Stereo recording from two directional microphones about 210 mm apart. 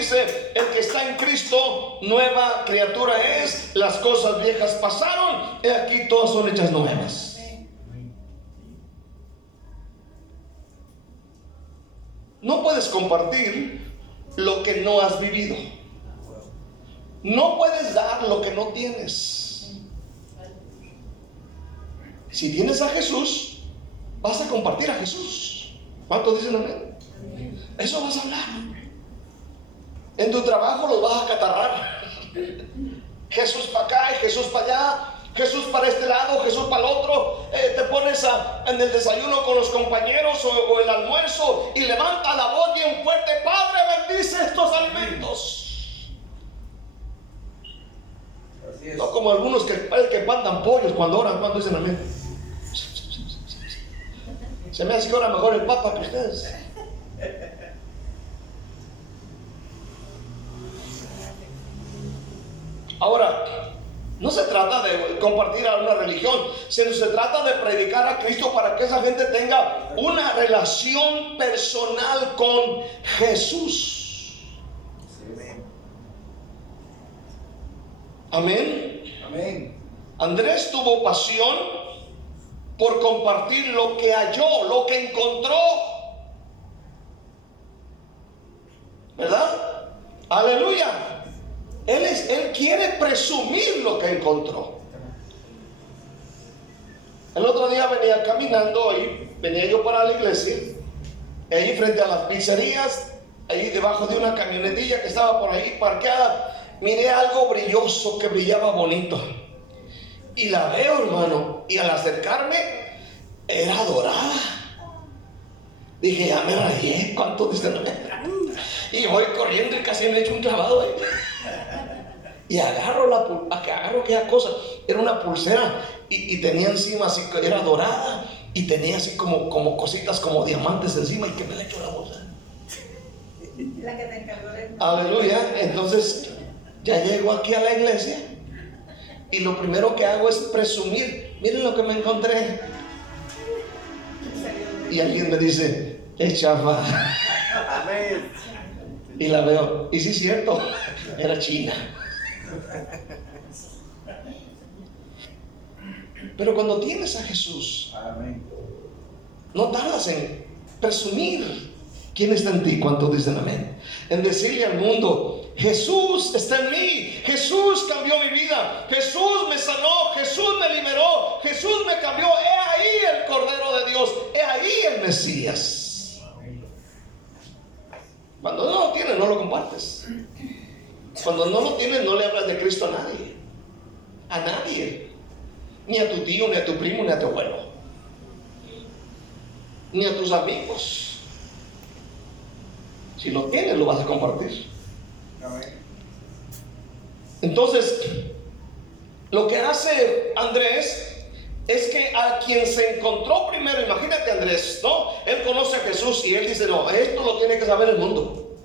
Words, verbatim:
Dice, el que está en Cristo, nueva criatura es. Las cosas viejas pasaron, y aquí todas son hechas nuevas. No puedes compartir lo que no has vivido. No puedes dar lo que no tienes. Si tienes a Jesús, vas a compartir a Jesús. ¿Cuántos dicen amén? Eso vas a hablar. En tu trabajo los vas a acatarrar. Jesús para acá y Jesús para allá, Jesús para este lado, Jesús para el otro. eh, Te pones a, en el desayuno con los compañeros o, o el almuerzo y levanta la voz bien fuerte: Padre, bendice estos alimentos. Así es. No como algunos que, que pandan pollos cuando oran. Cuando dicen amén. Se me hace que ora mejor el Papa que ustedes. Ahora, no se trata de compartir a una religión, sino se trata de predicar a Cristo para que esa gente tenga una relación personal con Jesús. Amén. Amén. Andrés tuvo pasión por compartir lo que halló, lo que encontró. ¿Verdad? Aleluya. Él, es, él quiere presumir lo que encontró. El otro día venía caminando y venía yo para la iglesia, ahí frente a las pizzerías, ahí debajo de una camionetilla que estaba por ahí parqueada, miré algo brilloso que brillaba bonito. Y la veo, hermano, y al acercarme, era dorada. Dije, ya me rayé. ¿Cuánto dicen? Y voy corriendo y casi me echo un clavado ahí. Y agarro la agarro aquella cosa. Era una pulsera y, y tenía encima así, era dorada y tenía así como, como cositas como diamantes encima. Y que me le echo la bolsa. La que te encargó de... Aleluya. Entonces ya llego aquí a la iglesia y lo primero que hago es presumir: miren lo que me encontré. Y alguien me dice: es chafa. Amén. Y la veo, y sí es cierto, era china. Pero cuando tienes a Jesús, amén, no tardas en presumir quién está en ti. ¿Cuántos dicen amén? En decirle al mundo: Jesús está en mí, Jesús cambió mi vida, Jesús me sanó, Jesús me liberó, Jesús me cambió. He ahí el Cordero de Dios, he ahí el Mesías. Cuando no lo tienes, no lo compartes. Cuando no lo tienes, no le hablas de Cristo a nadie. A nadie. Ni a tu tío, ni a tu primo, ni a tu abuelo, ni a tus amigos. Si lo tienes, lo vas a compartir. Entonces, lo que hace Andrés es que a quien se encontró primero, imagínate Andrés, ¿no? Él conoce a Jesús y él dice: no, esto lo tiene que saber el mundo.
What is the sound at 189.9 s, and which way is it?
A man's voice, 20° right (ahead or behind).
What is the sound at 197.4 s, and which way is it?
A man's voice, 20° right (ahead or behind).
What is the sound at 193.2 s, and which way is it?
A man's voice, 20° right (ahead or behind).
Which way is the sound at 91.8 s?
20° right (ahead or behind).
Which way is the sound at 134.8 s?
20° right (ahead or behind).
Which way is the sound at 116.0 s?
20° right (ahead or behind).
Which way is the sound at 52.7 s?
20° right (ahead or behind).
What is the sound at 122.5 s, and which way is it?
A man's voice, 20° right (ahead or behind).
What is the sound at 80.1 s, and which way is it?
A man's voice, 20° right (ahead or behind).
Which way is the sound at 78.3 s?
20° right (ahead or behind).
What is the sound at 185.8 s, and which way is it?
A man's voice, 20° right (ahead or behind).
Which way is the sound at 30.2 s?
20° right (ahead or behind).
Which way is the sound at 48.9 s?
20° right (ahead or behind).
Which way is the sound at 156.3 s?
20° right (ahead or behind).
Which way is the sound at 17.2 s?
20° right (ahead or behind).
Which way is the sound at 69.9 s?
20° right (ahead or behind).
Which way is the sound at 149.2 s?
20° right (ahead or behind).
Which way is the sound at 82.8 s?
20° right (ahead or behind).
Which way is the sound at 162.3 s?
20° right (ahead or behind).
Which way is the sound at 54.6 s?
20° right (ahead or behind).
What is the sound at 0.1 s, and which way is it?
Speech, 20° right (ahead or behind).